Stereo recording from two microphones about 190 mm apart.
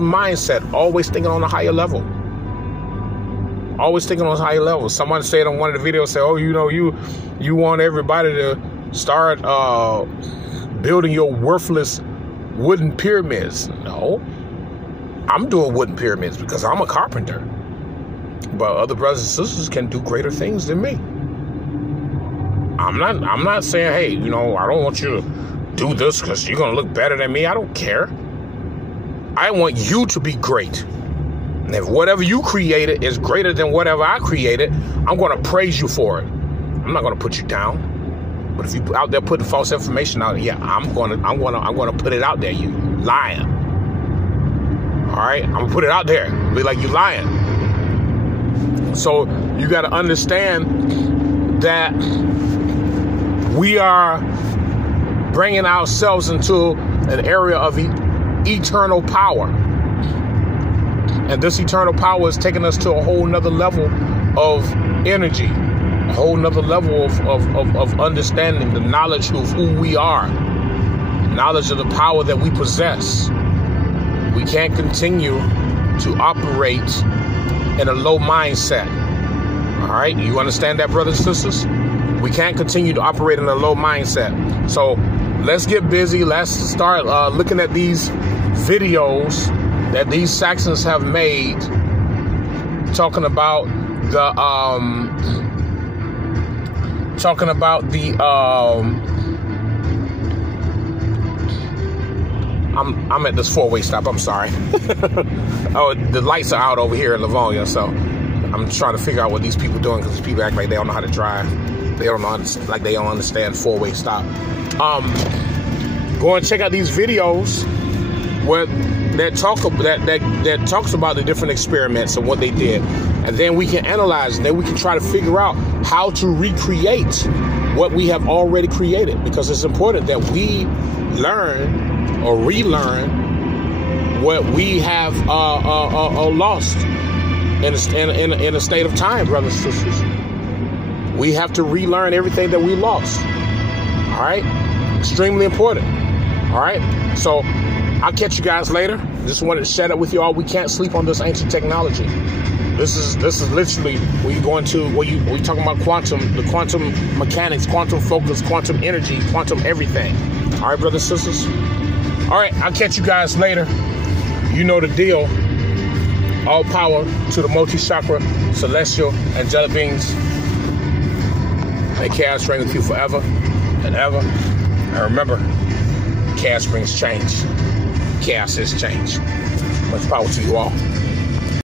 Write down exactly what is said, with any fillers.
mindset, always thinking on a higher level. Always thinking on a higher level. Someone said on one of the videos, say, oh, you know, you you want everybody to start uh, building your worthless wooden pyramids. No. I'm doing wooden pyramids because I'm a carpenter. But other brothers and sisters can do greater things than me. I'm not I'm not saying, hey, you know, I don't want you to do this because you're going to look better than me. I don't care. I want you to be great. And if whatever you created is greater than whatever I created, I'm going to praise you for it. I'm not going to put you down. But if you out there putting false information out, yeah, I'm going to I'm going to I'm going to put it out there. You lying. All right, I'm going to put it out there. I'll be like, you lying. So you got to understand that we are bringing ourselves into an area of e- eternal power. And this eternal power is taking us to a whole nother level of energy, a whole nother level of, of, of, of understanding the knowledge of who we are, knowledge of the power that we possess. We can't continue to operate in a low mindset. All right, you understand that, brothers and sisters? We can't continue to operate in a low mindset. So let's get busy. Let's start uh, looking at these videos that these Saxons have made, talking about the um, talking about the um, I'm I'm at this four-way stop. I'm sorry. Oh, the lights are out over here in Livonia, so I'm trying to figure out what these people are doing because people act like they don't know how to drive. They don't know how to, like they don't understand four-way stop. Um, go and check out these videos where that talk that that that talks about the different experiments and what they did, and then we can analyze. And then we can try to figure out how to recreate what we have already created, because it's important that we learn or relearn what we have uh, uh, uh, uh, lost in a, in, a, in a state of time, brothers and sisters. We have to relearn everything that we lost. All right? Extremely important. All right? So I'll catch you guys later. Just wanted to share it with you all. We can't sleep on this ancient technology. This is this is literally when you go into when you when you talking about quantum, the quantum mechanics, quantum focus, quantum energy, quantum everything. All right, brothers and sisters. All right, I'll catch you guys later. You know the deal. All power to the multi-chakra, celestial, angelic beings. May chaos reign with you forever and ever. And remember, chaos brings change. Chaos is change. Much power to you all.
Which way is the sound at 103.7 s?
5° right (ahead or behind).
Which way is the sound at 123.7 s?
25° right (ahead or behind).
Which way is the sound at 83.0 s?
15° right (ahead or behind).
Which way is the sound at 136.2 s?
25° right (ahead or behind).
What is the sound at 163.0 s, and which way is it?
Speech, 40° right (ahead or behind).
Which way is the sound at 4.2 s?
20° right (ahead or behind).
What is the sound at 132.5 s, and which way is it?
Speech, 35° right (ahead or behind).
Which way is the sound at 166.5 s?
50° right (ahead or behind).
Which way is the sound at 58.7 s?
15° right (ahead or behind).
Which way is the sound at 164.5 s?
50° right (ahead or behind).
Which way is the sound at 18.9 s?
20° right (ahead or behind).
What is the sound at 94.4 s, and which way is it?
Speech, 25° right (ahead or behind).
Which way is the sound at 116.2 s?
10° right (ahead or behind).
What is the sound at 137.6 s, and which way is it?
Speech, 30° right (ahead or behind).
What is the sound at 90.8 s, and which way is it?
Speech, 25° right (ahead or behind).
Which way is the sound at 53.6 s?
15° right (ahead or behind).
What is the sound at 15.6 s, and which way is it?
Speech, 20° right (ahead or behind).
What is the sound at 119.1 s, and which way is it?
Speech, 15° right (ahead or behind).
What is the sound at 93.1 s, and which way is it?
Speech, 25° right (ahead or behind).